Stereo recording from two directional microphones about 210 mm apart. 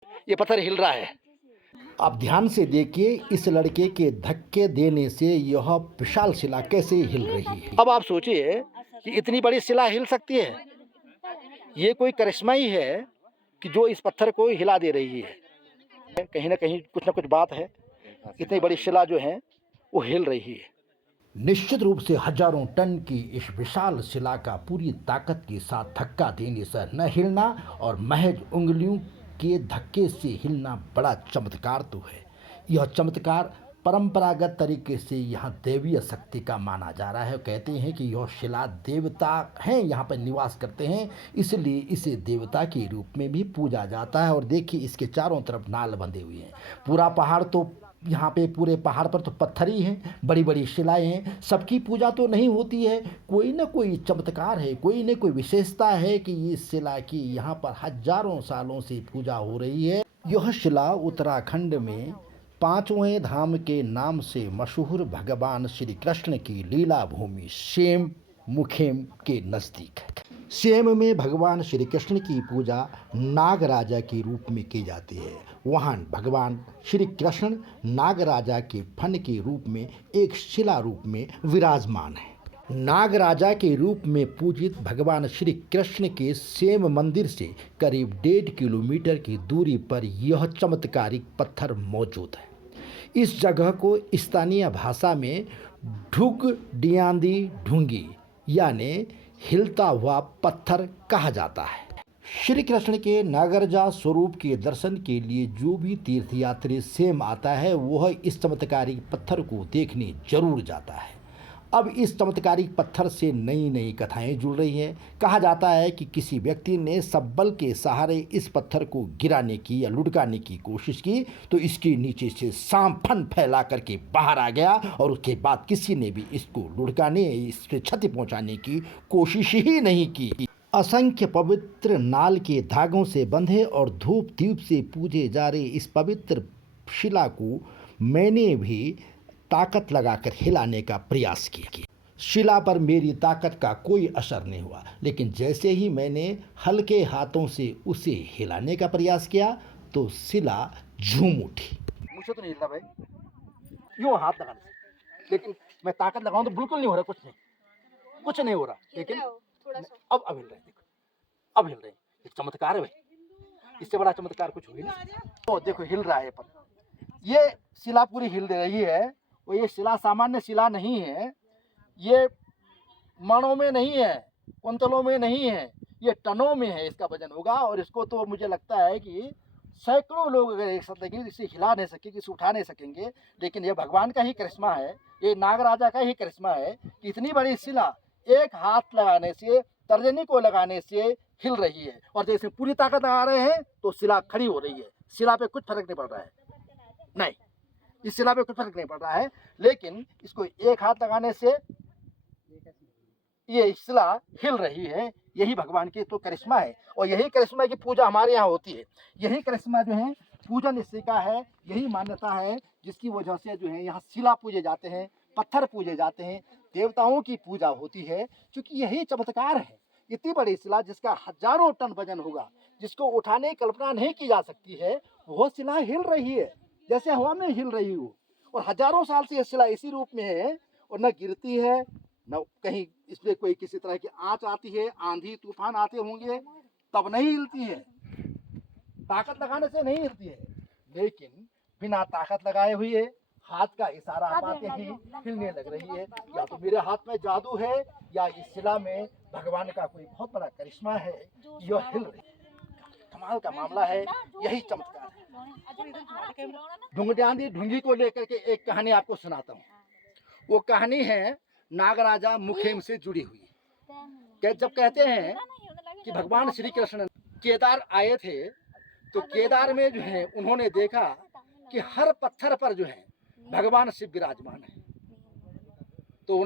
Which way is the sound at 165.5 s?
15° left (ahead or behind).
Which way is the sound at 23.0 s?
25° right (ahead or behind).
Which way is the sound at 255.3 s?
25° left (ahead or behind).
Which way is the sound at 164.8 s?
50° right (ahead or behind).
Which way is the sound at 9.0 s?
10° right (ahead or behind).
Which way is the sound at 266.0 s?
50° left (ahead or behind).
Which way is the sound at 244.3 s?
10° left (ahead or behind).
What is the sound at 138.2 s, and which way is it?
Speech, 25° right (ahead or behind).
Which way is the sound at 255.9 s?
25° left (ahead or behind).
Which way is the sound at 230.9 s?
25° right (ahead or behind).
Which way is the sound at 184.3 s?
20° left (ahead or behind).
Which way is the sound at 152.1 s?
15° left (ahead or behind).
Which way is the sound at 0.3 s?
5° right (ahead or behind).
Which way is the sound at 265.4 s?
20° left (ahead or behind).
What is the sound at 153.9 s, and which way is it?
Speech, 15° right (ahead or behind).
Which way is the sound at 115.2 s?
25° right (ahead or behind).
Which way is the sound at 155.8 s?
10° right (ahead or behind).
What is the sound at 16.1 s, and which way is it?
Speech, centre (ahead or behind).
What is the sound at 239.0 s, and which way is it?
Speech, 30° left (ahead or behind).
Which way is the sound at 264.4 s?
50° left (ahead or behind).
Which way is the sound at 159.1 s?
40° right (ahead or behind).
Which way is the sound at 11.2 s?
45° left (ahead or behind).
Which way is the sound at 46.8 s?
25° right (ahead or behind).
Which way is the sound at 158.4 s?
15° right (ahead or behind).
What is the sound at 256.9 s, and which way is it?
Speech, 40° left (ahead or behind).